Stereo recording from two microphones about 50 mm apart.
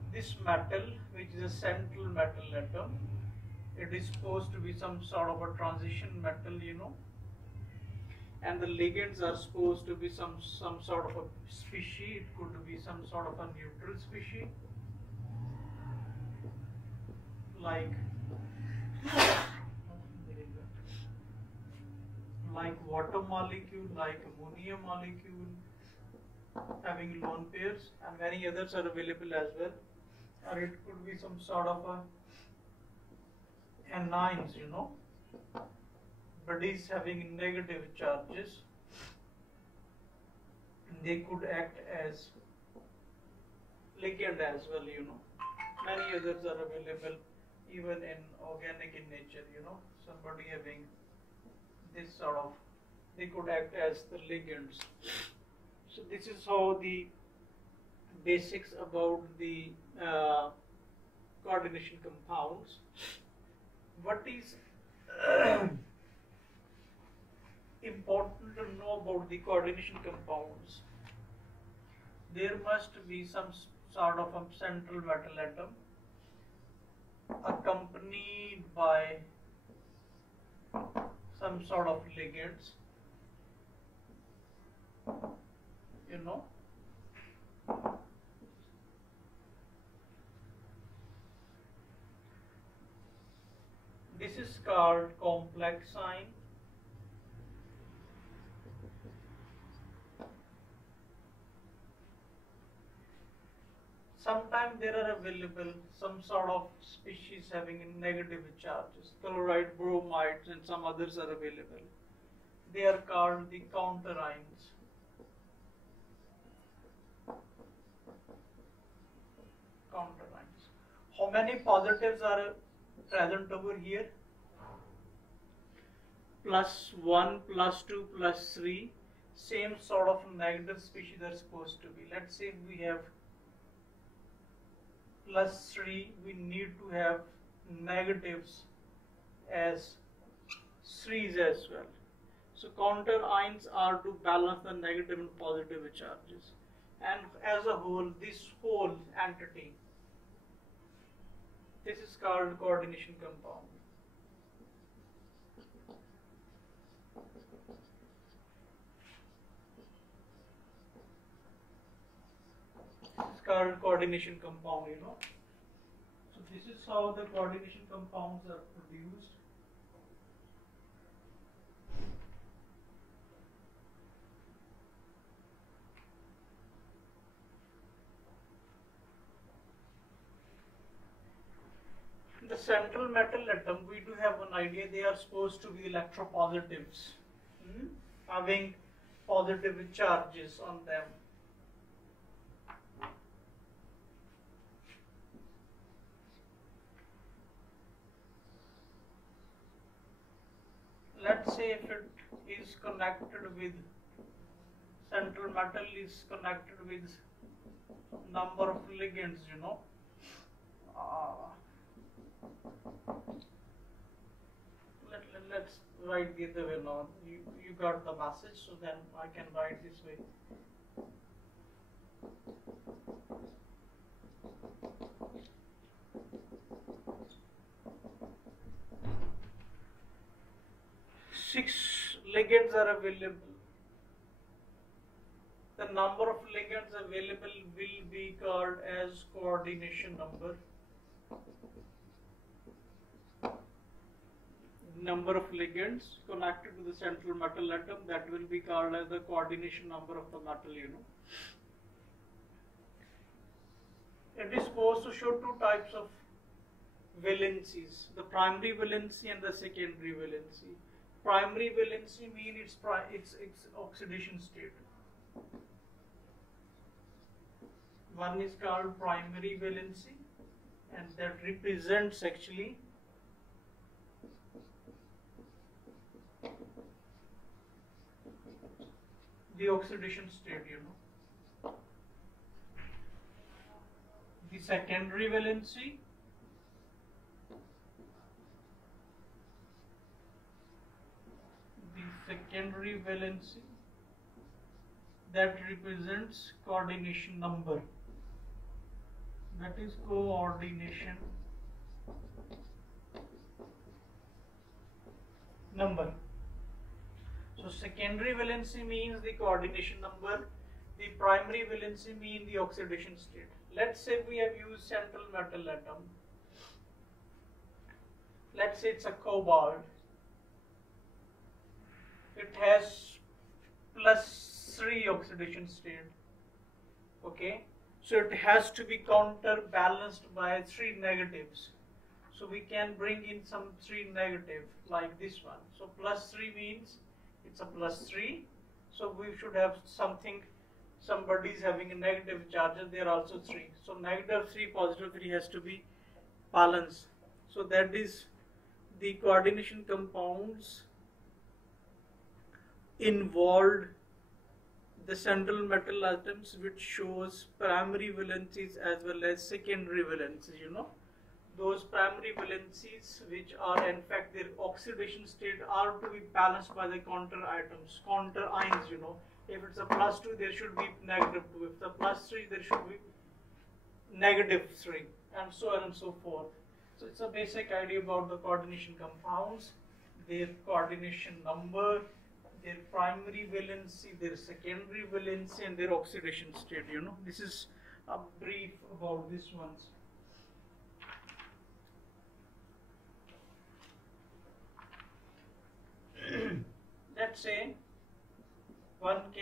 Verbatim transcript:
this metal, which is a central metal atom, it is supposed to be some sort of a transition metal, you know, and the ligands are supposed to be some some sort of a species. It could be some sort of a neutral species, like like water molecule, like ammonia molecule, having lone pairs, and many others are available as well. Or it could be some sort of a anions, you know, bodies having negative charges. They could act as ligand as well, you know. Many others are available even in organic in nature, you know. Somebody having this sort of, they could act as the ligands. So this is how the basics about the uh, coordination compounds. What is uh, important to know about the coordination compounds? There must be some sort of a central metal atom accompanied by some sort of ligands, you know. This is called complex sign. Sometimes there are available some sort of species having negative charges, chloride, bromides, and some others are available. They are called the counterions. Counterions. How many positives are present over here? Plus one, plus two, plus three. Same sort of negative species are supposed to be. Let's say we have plus three, we need to have negatives as threes as well. So counter ions are to balance the negative and positive charges. And as a whole, this whole entity, this is called coordination compound. It's called coordination compound, you know. So this is how the coordination compounds are produced. The central metal atom, we do have an idea they are supposed to be electropositives, hmm? having positive charges on them. let's say if it is connected with central metal is connected with number of ligands, you know, uh, let, let, let's write the other way now. You, you got the message, so then I can write this way. Six ligands are available. The number of ligands available will be called as coordination number. Number of ligands connected to the central metal atom, that will be called as the coordination number of the metal, you know. It is supposed to show two types of valencies, the primary valency and the secondary valency. Primary valency means its, its, its oxidation state. One is called primary valency, and that represents actually the oxidation state, you know. The secondary valency the secondary valency that represents coordination number, that is coordination number. So secondary valency means the coordination number, the primary valency means the oxidation state. Let's say we have used central metal atom. Let's say it's a cobalt. It has plus three oxidation state. Okay, so it has to be counterbalanced by three negatives. So we can bring in some three negative like this one. So plus three means it's a plus three. So we should have something, somebody is having a negative charge and they are also three. So negative three, positive three has to be balanced. So that is the coordination compounds involved the central metal atoms, which shows primary valencies as well as secondary valencies, you know. Those primary valencies which are in fact their oxidation state are to be balanced by the counter atoms, counter ions, you know. If it's a plus two, there should be negative two. If it's a plus three, there should be negative three, and so on and so forth. So it's a basic idea about the coordination compounds, their coordination number, their primary valency, their secondary valency, and their oxidation state, you know. This is a brief about these ones. Let's say one can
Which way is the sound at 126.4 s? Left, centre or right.
Centre.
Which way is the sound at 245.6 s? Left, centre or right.
Centre.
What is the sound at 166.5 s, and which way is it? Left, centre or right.
Speech, right.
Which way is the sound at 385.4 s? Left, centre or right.
Centre.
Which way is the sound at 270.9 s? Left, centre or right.
Centre.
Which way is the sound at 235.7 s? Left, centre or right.
Centre.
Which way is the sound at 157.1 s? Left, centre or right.
Centre.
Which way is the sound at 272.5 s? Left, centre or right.
Centre.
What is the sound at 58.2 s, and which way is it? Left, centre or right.
Speech, centre.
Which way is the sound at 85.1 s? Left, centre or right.
Centre.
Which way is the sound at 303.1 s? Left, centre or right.
Centre.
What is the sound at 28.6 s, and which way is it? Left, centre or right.
A man's voice, centre.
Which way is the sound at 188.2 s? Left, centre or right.
Centre.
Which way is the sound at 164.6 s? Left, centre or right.
Right.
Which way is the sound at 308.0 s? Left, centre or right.
Centre.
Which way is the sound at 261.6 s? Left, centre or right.
Centre.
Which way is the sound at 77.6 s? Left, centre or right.
Centre.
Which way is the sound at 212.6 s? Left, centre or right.
Left.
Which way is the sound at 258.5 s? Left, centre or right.
Right.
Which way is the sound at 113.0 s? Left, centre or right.
Centre.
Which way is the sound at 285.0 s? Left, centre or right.
Centre.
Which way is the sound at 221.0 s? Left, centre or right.
Left.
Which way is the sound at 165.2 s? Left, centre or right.
Right.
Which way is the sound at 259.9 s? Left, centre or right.
Right.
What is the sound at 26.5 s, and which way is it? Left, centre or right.
A man's voice, centre.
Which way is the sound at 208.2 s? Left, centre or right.
Centre.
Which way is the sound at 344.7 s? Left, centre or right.
Centre.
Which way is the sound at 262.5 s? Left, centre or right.
Centre.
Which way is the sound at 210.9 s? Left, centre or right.
Centre.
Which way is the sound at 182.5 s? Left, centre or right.
Centre.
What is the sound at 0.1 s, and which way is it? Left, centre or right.
A man's voice, centre.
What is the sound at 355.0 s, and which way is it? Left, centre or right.
A man's voice, centre.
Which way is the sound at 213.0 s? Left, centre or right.
Centre.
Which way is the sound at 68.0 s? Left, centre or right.
Centre.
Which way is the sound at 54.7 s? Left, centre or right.
Right.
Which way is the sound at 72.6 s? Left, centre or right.
Centre.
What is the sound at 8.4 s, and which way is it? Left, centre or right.
Speech, right.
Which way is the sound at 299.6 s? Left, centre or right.
Centre.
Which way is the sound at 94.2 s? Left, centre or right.
Centre.